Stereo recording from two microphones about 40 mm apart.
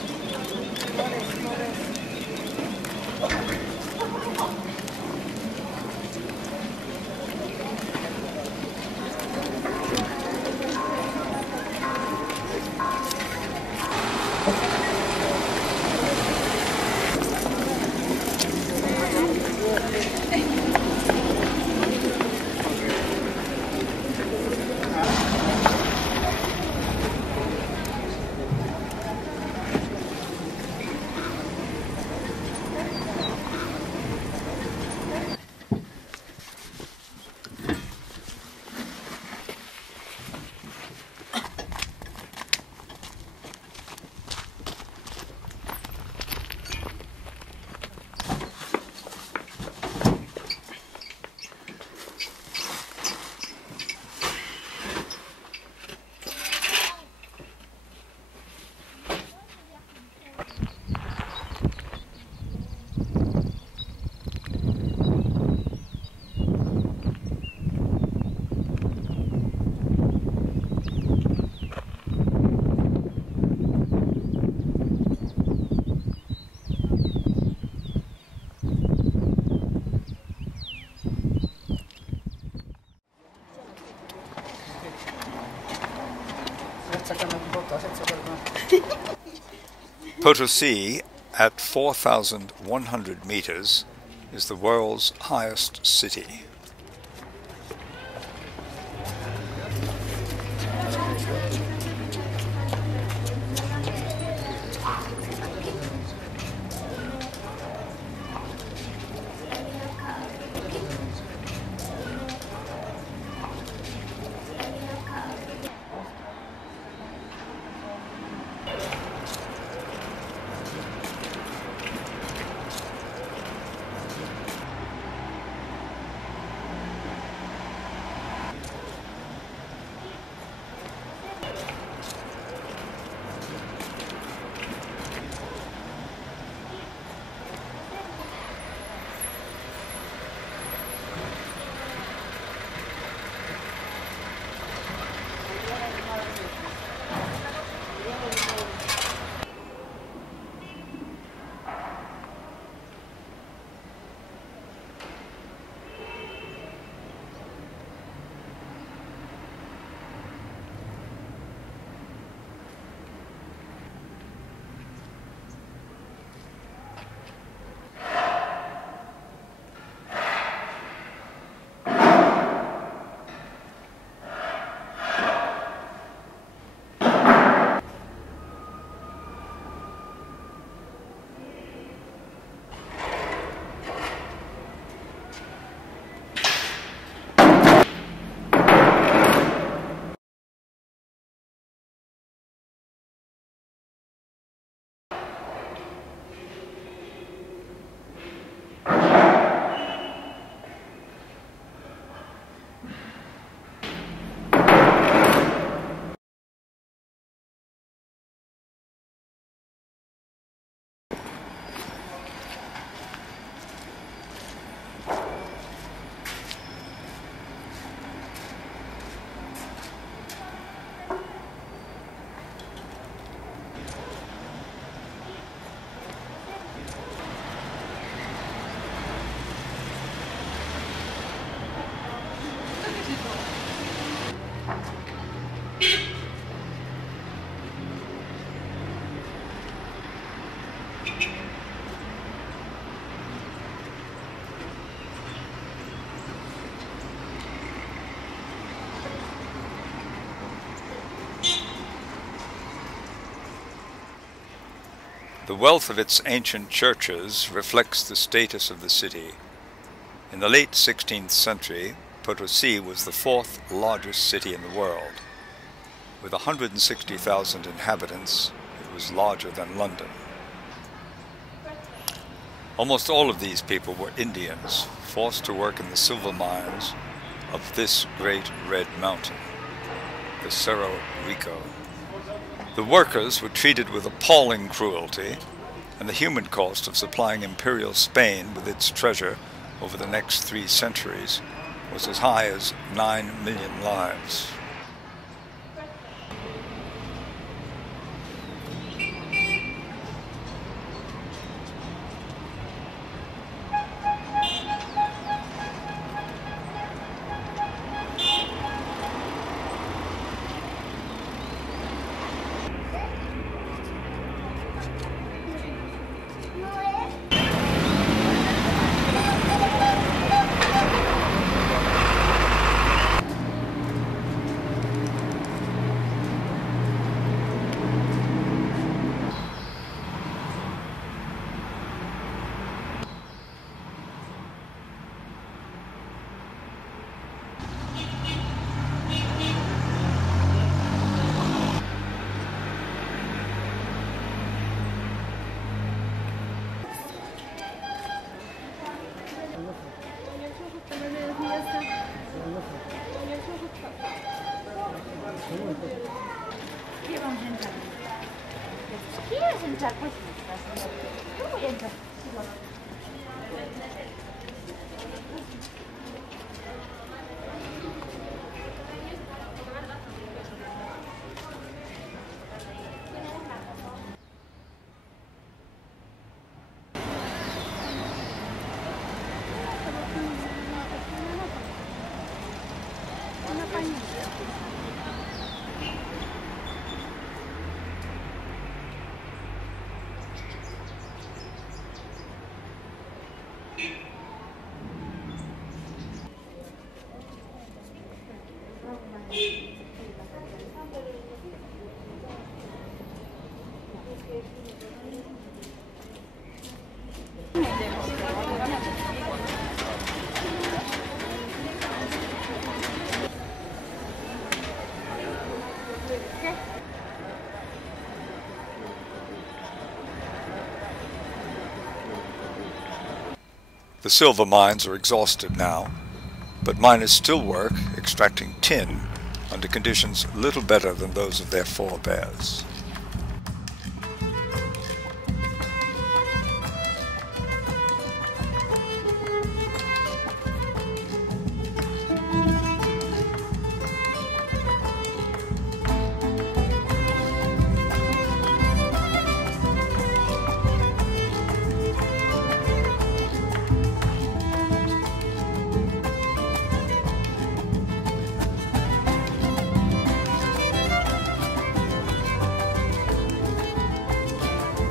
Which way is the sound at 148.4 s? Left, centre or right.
Centre.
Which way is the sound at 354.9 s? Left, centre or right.
Centre.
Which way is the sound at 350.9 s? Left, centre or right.
Centre.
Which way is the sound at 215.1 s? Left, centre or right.
Centre.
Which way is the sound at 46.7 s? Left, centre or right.
Left.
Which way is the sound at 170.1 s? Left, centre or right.
Left.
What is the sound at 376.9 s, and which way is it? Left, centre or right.
Vehicle, centre.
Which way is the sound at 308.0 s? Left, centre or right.
Centre.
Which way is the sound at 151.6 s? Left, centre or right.
Centre.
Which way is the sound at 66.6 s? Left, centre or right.
Left.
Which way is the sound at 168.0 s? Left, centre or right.
Centre.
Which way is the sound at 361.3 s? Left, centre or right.
Centre.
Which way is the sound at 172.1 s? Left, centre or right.
Centre.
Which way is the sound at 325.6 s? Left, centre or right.
Centre.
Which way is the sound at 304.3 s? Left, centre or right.
Centre.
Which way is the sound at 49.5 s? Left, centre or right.
Centre.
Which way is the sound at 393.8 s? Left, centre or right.
Right.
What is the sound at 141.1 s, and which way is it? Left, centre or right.
Vehicle, centre.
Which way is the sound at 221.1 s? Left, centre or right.
Centre.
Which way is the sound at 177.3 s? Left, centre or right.
Centre.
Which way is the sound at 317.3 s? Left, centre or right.
Centre.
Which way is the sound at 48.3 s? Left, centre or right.
Centre.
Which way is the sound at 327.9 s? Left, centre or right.
Centre.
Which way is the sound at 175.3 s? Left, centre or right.
Centre.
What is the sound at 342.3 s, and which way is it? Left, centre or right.
Vehicle, left.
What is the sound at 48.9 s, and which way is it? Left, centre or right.
Walk, centre.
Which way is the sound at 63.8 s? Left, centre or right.
Left.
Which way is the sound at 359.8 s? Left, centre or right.
Centre.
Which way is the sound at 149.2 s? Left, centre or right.
Centre.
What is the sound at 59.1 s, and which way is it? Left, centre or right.
Vehicle, right.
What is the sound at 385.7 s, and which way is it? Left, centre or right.
Train, left.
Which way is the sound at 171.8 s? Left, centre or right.
Left.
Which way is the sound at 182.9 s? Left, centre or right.
Centre.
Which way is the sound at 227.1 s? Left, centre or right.
Centre.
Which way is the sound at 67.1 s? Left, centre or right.
Left.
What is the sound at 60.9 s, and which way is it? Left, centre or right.
Heart sounds, centre.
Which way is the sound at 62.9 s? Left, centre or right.
Centre.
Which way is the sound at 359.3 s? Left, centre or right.
Centre.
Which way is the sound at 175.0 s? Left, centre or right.
Left.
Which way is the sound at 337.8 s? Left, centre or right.
Centre.